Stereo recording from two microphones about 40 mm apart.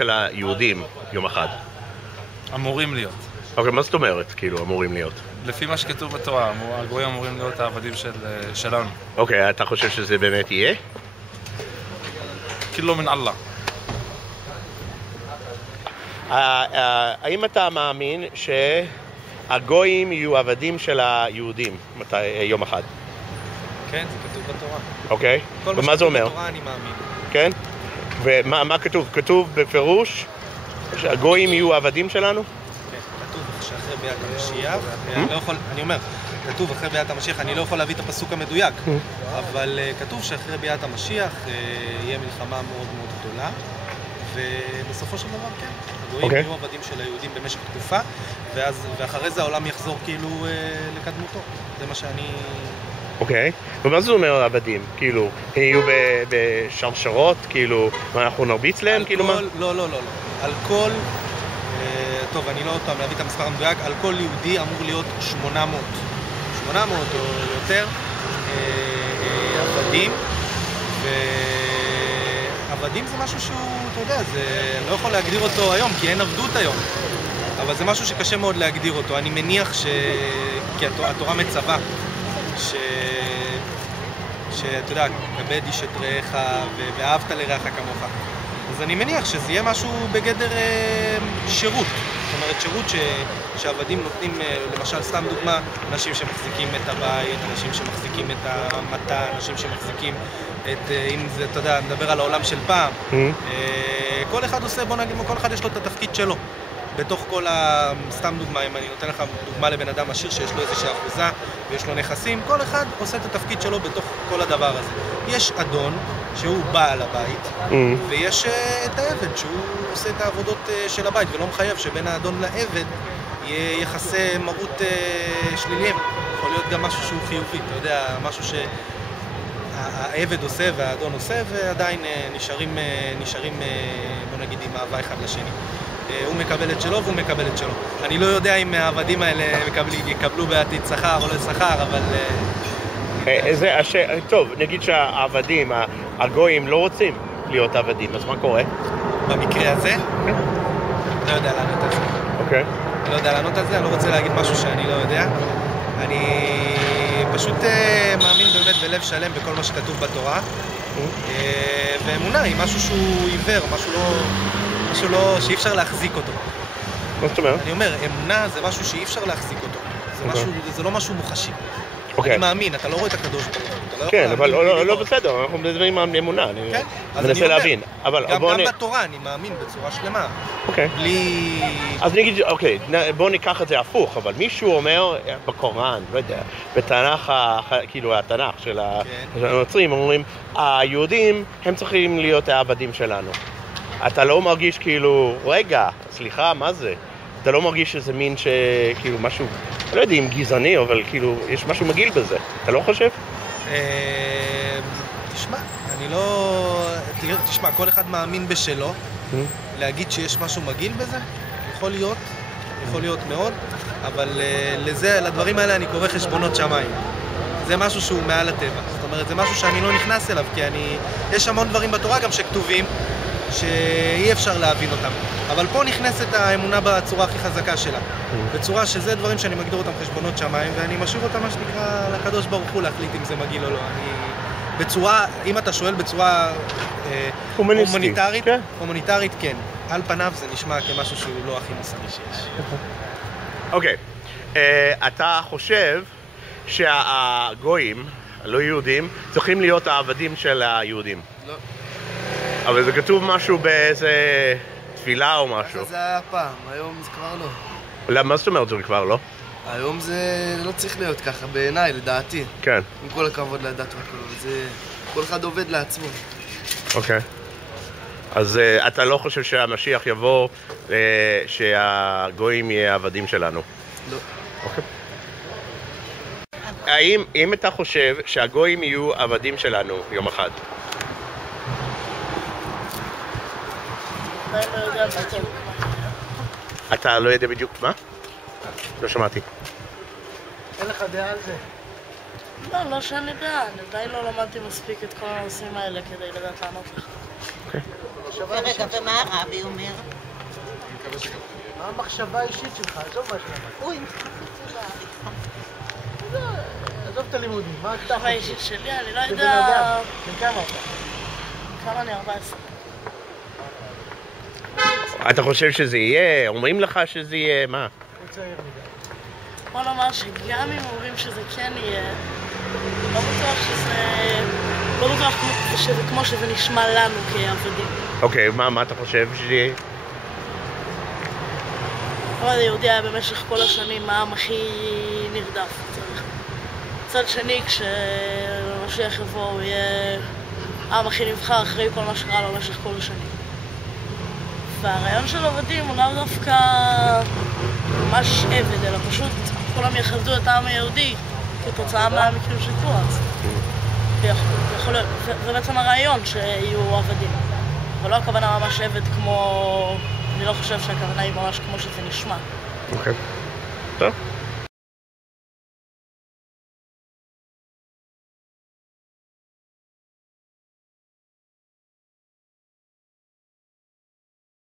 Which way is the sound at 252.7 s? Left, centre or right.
Centre.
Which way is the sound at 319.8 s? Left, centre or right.
Centre.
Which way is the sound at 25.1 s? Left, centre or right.
Centre.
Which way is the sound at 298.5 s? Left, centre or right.
Right.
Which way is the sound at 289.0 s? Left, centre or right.
Right.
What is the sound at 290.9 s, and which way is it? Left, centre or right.
Speech, left.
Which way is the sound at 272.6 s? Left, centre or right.
Right.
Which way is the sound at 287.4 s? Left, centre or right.
Right.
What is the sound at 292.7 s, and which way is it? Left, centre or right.
Speech, centre.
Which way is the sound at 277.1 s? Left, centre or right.
Right.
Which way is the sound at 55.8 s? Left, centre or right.
Centre.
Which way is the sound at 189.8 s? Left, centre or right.
Centre.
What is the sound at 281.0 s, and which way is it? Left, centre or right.
Vehicle, left.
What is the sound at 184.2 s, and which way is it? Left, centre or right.
Speech, centre.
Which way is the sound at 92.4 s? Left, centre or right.
Centre.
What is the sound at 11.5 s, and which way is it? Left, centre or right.
Pigeon, left.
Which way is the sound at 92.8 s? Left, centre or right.
Centre.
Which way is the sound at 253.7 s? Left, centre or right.
Right.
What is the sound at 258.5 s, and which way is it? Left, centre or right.
Speech, centre.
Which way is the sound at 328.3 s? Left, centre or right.
Centre.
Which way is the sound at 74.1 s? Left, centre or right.
Centre.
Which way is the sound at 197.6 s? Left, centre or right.
Centre.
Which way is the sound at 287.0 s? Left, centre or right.
Right.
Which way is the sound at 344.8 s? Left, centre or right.
Centre.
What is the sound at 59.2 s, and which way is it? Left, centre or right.
Speech, centre.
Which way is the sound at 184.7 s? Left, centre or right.
Centre.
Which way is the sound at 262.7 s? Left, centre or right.
Centre.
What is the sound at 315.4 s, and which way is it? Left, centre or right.
Speech, right.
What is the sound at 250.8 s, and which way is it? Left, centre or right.
Speech, right.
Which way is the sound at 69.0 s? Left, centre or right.
Right.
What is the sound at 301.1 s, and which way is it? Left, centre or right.
Speech, centre.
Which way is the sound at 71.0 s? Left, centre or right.
Centre.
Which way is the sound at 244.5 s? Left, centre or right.
Right.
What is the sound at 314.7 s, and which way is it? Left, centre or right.
Toot, right.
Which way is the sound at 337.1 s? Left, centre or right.
Centre.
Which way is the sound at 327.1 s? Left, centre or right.
Left.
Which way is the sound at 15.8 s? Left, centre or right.
Centre.